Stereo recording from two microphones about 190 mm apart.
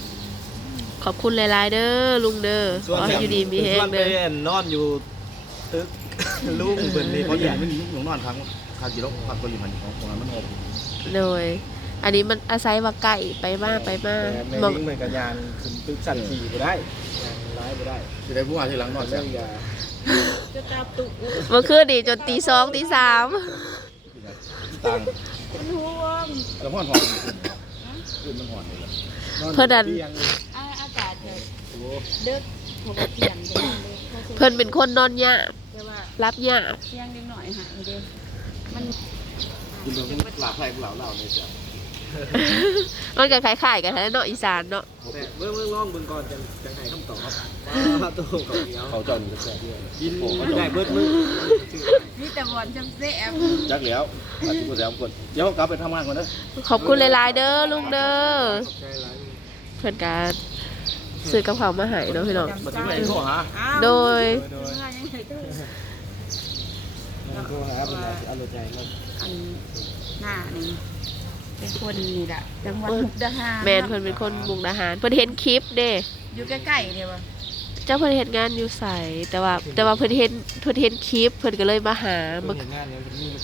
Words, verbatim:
ขอบคุณหลายๆเด้อลุงเด้อขอให้อยู่ดีมีแฮงเด้อนอนอยู่ตึกลุงเพิ่นนี่เขาอย่างมันลุงนอนครั้งครั้งกี่รอบพักก็อยู่มันของมันอบเลยอันนี้มันอาศัยว่าไก่ไปมาไปมาแม่ลิงเหมือนกับยานขึ้นตึกสั่นขี่บ่ได้ยานร้ายบ่ได้สิได้ผู้ว่าที่หลังนอนแซ่บจะตาตุกเมื่อคืนนี่จนตีสองตีสามตังมันห่วงแล้วพ่อถอดขึ้นมันหอนเลยเพิ่นดันอากาศเดึกผมเขียนเพิ่นเป็นคนนอนยากรับยากเสียงนิดหน่อยหายเด้มันกินแบบหลาบไผ่หลาบเหล่าเลยจ้ะมันก็คล้ายๆกันแท้เนาะอีสานเนาะเมื่อเมื่อลองเบิ่งก่อนจังจังให้คำตอบว่าตัวเขาเดียวเขาจอนอยู่แซ่บกินเขาได้เบิดมื้อมีแต่บอลจำแซ่บจักแล้วอาจสิบ่แซ่บก่อนเดี๋ยวกลับไปทำงานก่อนเด้อขอบคุณหลายๆเด้อลุงเด้อเพื่อนกันซื้อกระเพรามาให้เนาะพี่น้องโดยโทรหาเป็นอารมณ์ใจมันอันหน้านี่เป็นคนนี่แหละจังหวัดมุกดาหารแมนเพิ่นเป็นคนมุกดาหารเพิ่นเห็นคลิปเด้อยู่ใกล้ๆเนี่ยวะเจ้าเพิ่นเฮ็ดงานอยู่ไสแต่ว่าแต่ว่าเพิ่นเห็นเพิ่นเห็นคลิปเพิ่นก็เลยมาหาเพิ่นเฮ็ดงานเนี่ย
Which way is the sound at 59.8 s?
15° right (ahead or behind).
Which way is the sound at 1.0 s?
5° left (ahead or behind).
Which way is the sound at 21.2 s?
20° left (ahead or behind).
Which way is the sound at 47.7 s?
10° left (ahead or behind).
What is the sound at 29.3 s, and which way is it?
Speech, 20° left (ahead or behind).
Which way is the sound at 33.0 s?
15° left (ahead or behind).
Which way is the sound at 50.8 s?
10° left (ahead or behind).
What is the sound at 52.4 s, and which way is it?
Speech, 5° right (ahead or behind).